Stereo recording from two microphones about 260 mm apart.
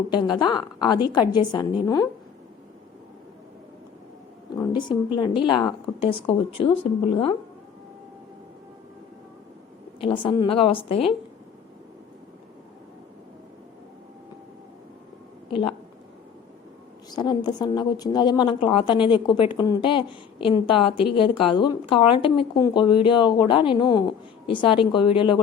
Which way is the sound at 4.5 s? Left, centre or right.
Centre.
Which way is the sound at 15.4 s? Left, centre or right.
Centre.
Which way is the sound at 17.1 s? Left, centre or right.
Centre.